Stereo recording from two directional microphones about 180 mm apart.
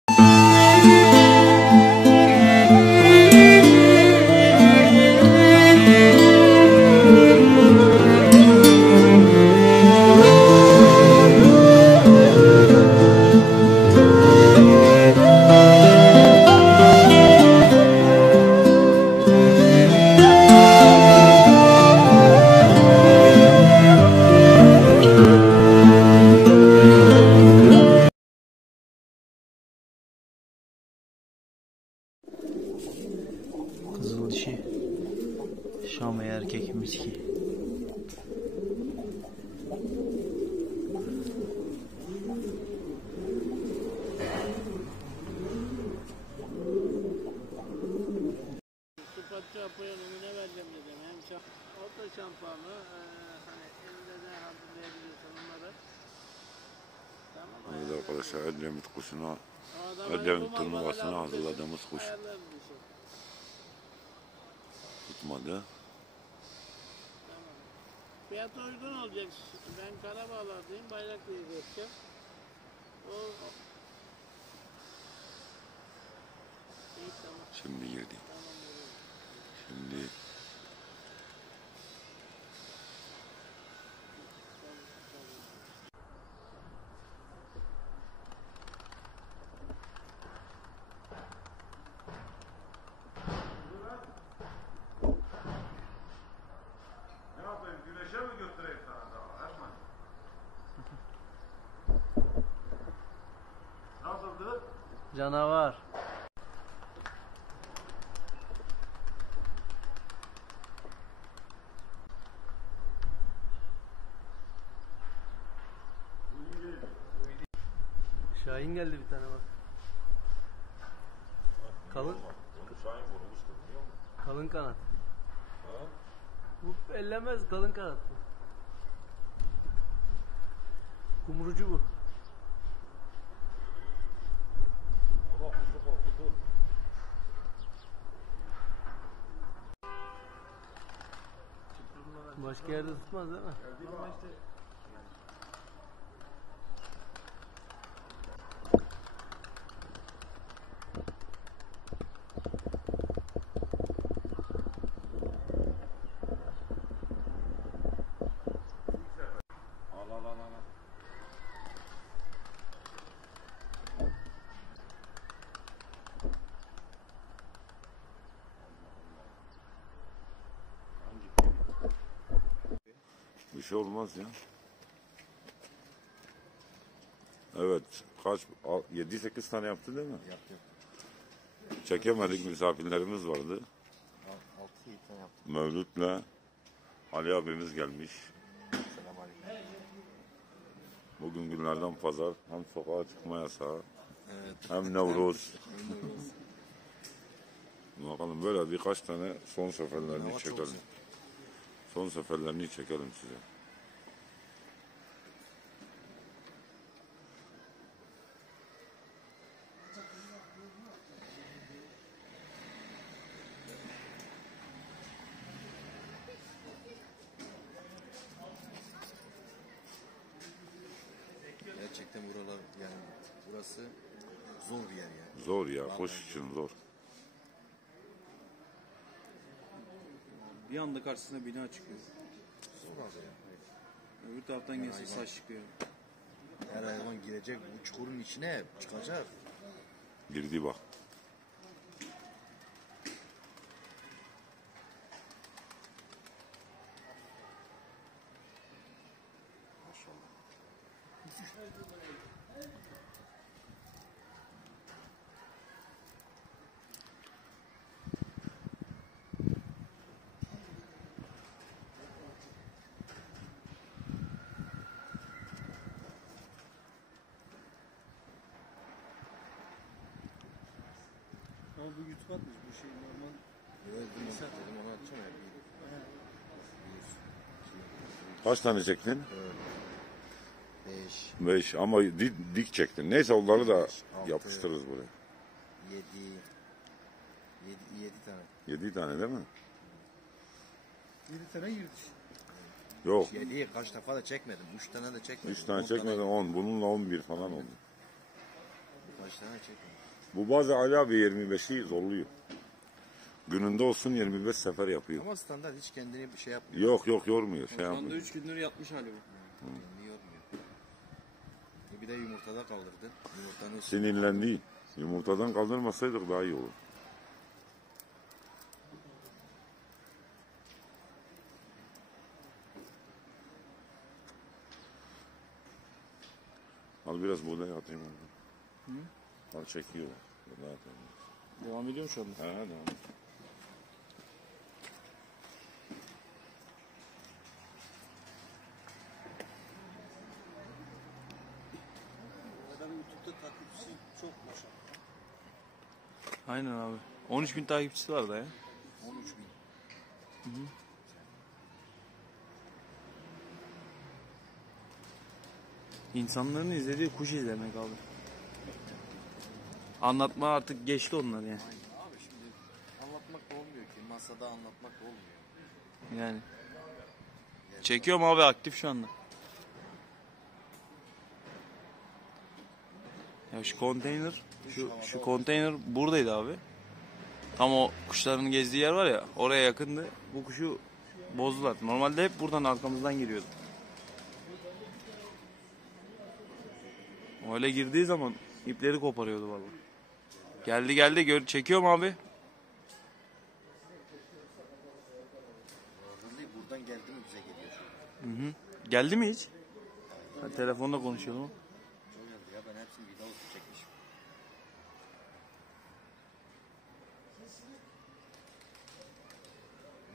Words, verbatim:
Kızıl dişi Şam erkek miski. Sıfatça apoya numune vereceğim dedim. Hem orta şampuanı e, hani elinde de hazırlayabilirsin onları. Tamam. Evet arkadaşlar, Edremit kuşuna, Edremit turnuvasına hazırladığımız kuş. Tutmadı. Tamam. Fiyat uygun olacak. Ben Karabağlar'dayım. Bayraklı'yı geçeceğim. O, o. İyi, tamam. Şimdi girdi. Tamam, şimdi canavar. Şahin geldi bir tane bak. Kalın. Kalın kanat. Bu ellemez, kalın kanat. Kumrucu bu. Başka yerde tutmaz değil mi? Bir şey olmaz ya. Evet. Kaç? yedi sekiz tane yaptı değil mi? Yaptı. Çekemedik, misafirlerimiz vardı. altı yedi tane yaptı. Mevlüt'le Ali abimiz gelmiş. Selamünaleyküm. Bugün günlerden pazar. Hem sokağa çıkma yasağı. Evet. Hem Nevruz. Bakalım böyle birkaç tane son seferlerini çekelim. Son seferlerini çekelim size. Gerçekten buralar yani burası zor bir yer yani. Zor ya, vallahi koş için zor. Bir anda karşısına bina çıkıyor. Zor abi ya. Öbür taraftan gelse saç çıkıyor. Her hayvan girecek bu çukurun içine, çıkacak. Girdi bak. Maşallah. Ama bu YouTube atmış, bu şey normal. Evet, bunu dedim onu atacağım ya. Kaç tane çektin? Evet. Beş. Beş ama dik, dik çektin. Neyse onları da beş, altı, yapıştırırız buraya. Yedi. Yedi, yedi tane. Yedi tane değil mi? Yedi tane yürüdü. Yok. Yedi kaç defa da çekmedim. Üç tane de çekmedim. Üç tane çekmedim. On. Bununla on bir falan oldu. Kaç tane çekmedim. Bu bazı Ali abi yirmi beşi zorluyor. Gününde olsun yirmi beş sefer yapıyor. Ama standart hiç kendini bir şey yapmıyor. Yok yok yormuyor. Şey yapmıyor. üç gündür yapmış hali bu. Kendini yormuyor. E bir de yumurtada kaldırdı. Yumurtanın sinirlendi. Yumurtadan kaldırmasaydık daha iyi olur. Al biraz buğday atayım orada. Hı? Al çekiyor. Devam ediyor mu şu anda? Ha, devam ediyor. Adam YouTube'da takipçisi çok maşallah. Aynen abi. on üç bin takipçisi var da ya. on üç bin. Hı hı. İnsanların izlediği kuş izlemek abi. Anlatma artık geçti onlar yani. Aynen abi, şimdi anlatmak da olmuyor ki. Masada anlatmak da olmuyor. Yani. Yani çekiyorum abi, aktif şu anda. Ya şu konteyner, şu, şu konteyner buradaydı abi. Tam o kuşların gezdiği yer var ya, oraya yakındı. Bu kuşu bozdular. Normalde hep buradan arkamızdan giriyordu. Öyle girdiği zaman ipleri koparıyordu vallahi. Geldi geldi, gör, çekiyorum abi. Buradan geldi mi bize geliyor. Hı hı. Geldi mi hiç? Ha, telefonda konuşuyordum. Çok geldi ya, ben hepsini video çekmişim.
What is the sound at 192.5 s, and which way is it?
Speech, 10° right (ahead or behind).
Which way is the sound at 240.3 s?
Centre (ahead or behind).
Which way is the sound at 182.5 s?
Centre (ahead or behind).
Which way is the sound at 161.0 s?
10° left (ahead or behind).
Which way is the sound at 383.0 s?
10° left (ahead or behind).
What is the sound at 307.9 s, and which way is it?
Speech, 65° right (ahead or behind).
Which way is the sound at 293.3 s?
80° left.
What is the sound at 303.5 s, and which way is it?
A man's voice, 5° left (ahead or behind).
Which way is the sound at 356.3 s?
15° left (ahead or behind).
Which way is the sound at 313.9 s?
25° left (ahead or behind).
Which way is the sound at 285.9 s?
75° left (ahead or behind).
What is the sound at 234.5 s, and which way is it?
A man's voice, 65° right (ahead or behind).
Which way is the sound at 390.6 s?
Centre (ahead or behind).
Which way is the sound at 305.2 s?
80° left.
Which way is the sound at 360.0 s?
10° right (ahead or behind).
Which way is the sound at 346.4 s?
10° left (ahead or behind).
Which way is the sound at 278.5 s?
25° left (ahead or behind).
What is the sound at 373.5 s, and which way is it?
Speech, 5° left (ahead or behind).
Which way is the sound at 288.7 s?
20° left (ahead or behind).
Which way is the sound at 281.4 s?
10° left (ahead or behind).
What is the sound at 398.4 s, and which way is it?
A man's voice, 5° right (ahead or behind).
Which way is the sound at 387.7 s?
15° left (ahead or behind).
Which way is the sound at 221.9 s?
70° left (ahead or behind).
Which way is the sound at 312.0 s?
80° left.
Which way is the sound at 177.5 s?
Centre (ahead or behind).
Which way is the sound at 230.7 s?
65° right (ahead or behind).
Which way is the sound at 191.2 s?
Centre (ahead or behind).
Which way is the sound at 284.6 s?
20° left (ahead or behind).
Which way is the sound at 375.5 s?
Centre (ahead or behind).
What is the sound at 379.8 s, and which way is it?
Speech, 15° left (ahead or behind).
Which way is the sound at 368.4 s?
15° right (ahead or behind).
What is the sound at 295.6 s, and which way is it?
A man's voice, 20° left (ahead or behind).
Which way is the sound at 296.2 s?
20° left (ahead or behind).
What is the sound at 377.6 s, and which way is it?
Speech, centre (ahead or behind).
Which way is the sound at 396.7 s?
90° left.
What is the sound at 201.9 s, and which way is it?
Speech, centre (ahead or behind).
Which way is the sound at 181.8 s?
Centre (ahead or behind).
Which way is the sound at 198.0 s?
Centre (ahead or behind).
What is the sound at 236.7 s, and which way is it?
Speech, 80° left.